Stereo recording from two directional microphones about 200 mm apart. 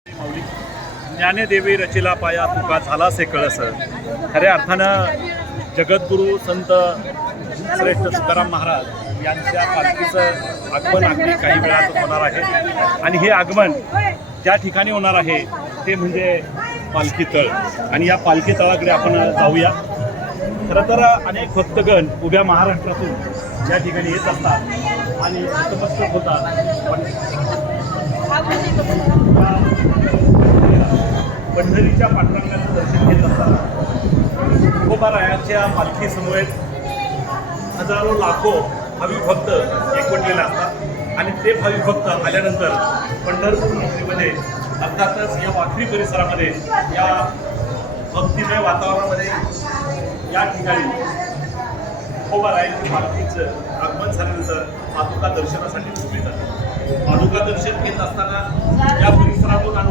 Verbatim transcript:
ज्ञानदेवी रचिला पाया तुका झाला से कळस. खऱ्या अर्थानं जगद्गुरू संत श्रेष्ठ तुकाराम महाराज यांच्या पालखीचं आगमन अगदी काही वेळात होणार आहे आणि हे आगमन ज्या ठिकाणी होणार आहे ते म्हणजे पालखी तळ. आणि या पालखी तळाकडे आपण जाऊया. खरं तर अनेक भक्तगण उभ्या महाराष्ट्रातून या ठिकाणी येत असतात आणि नतमस्तक होतात. पंढरीच्या पांडुरंगाचं दर्शन घेत असतात. तुकोबारायाच्या पालखी समवेत हजारो लाखो भावी भक्त एकवटलेले असतात आणि ते भावी भक्त आल्यानंतर पंढरपूर नगरीमध्ये अर्थातच या वाखरी परिसरामध्ये या भक्तिमय वातावरणामध्ये या ठिकाणी तुकोबारायाची पालखीचं आगमन झाल्यानंतर पादुका दर्शनासाठी उभी जातात. पादुका दर्शन घेत असताना या परिसरातून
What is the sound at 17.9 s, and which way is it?
A man's voice, 50° right (ahead or behind).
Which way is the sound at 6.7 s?
20° right (ahead or behind).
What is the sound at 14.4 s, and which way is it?
A man's voice, 20° right (ahead or behind).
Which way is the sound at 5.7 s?
35° right (ahead or behind).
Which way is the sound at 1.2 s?
5° right (ahead or behind).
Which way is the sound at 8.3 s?
25° left (ahead or behind).